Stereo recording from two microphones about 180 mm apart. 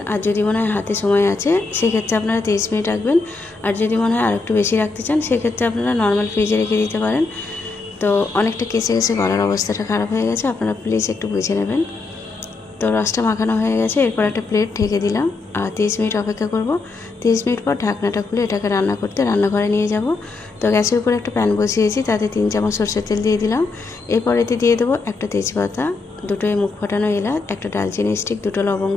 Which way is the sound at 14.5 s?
20° left (ahead or behind).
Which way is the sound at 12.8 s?
15° left (ahead or behind).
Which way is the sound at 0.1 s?
10° left (ahead or behind).